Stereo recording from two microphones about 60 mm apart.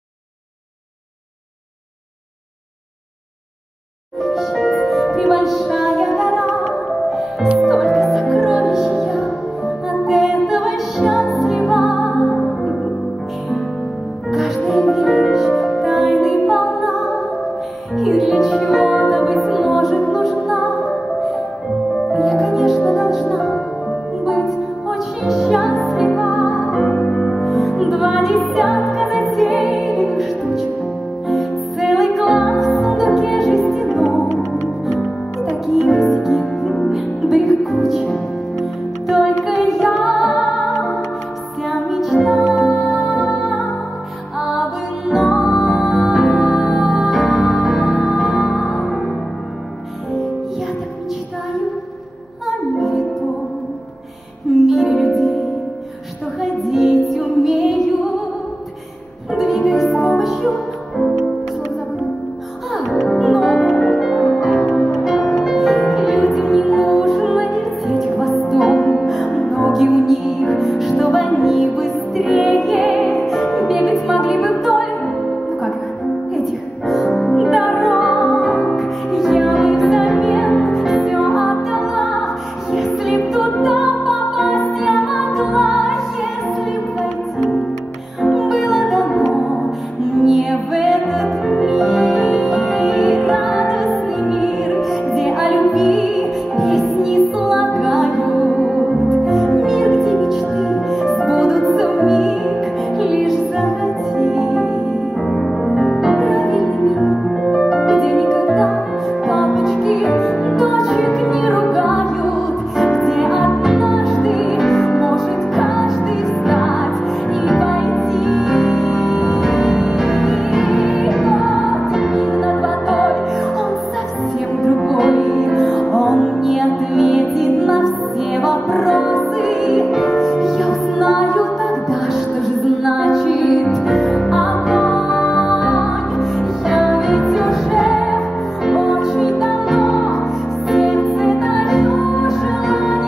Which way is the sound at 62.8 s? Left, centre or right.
Centre.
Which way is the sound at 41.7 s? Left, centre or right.
Centre.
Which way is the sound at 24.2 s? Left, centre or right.
Centre.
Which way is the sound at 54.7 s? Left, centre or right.
Centre.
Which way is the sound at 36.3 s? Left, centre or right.
Centre.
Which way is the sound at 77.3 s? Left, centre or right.
Centre.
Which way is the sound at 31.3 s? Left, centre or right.
Centre.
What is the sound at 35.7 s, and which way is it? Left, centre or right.
Music, centre.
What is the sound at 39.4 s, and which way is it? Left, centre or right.
Music, centre.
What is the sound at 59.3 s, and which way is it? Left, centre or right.
Music, centre.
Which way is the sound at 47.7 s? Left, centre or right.
Centre.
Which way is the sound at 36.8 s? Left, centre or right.
Centre.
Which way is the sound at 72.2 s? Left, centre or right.
Centre.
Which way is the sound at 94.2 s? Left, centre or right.
Centre.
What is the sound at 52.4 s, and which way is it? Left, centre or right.
Music, centre.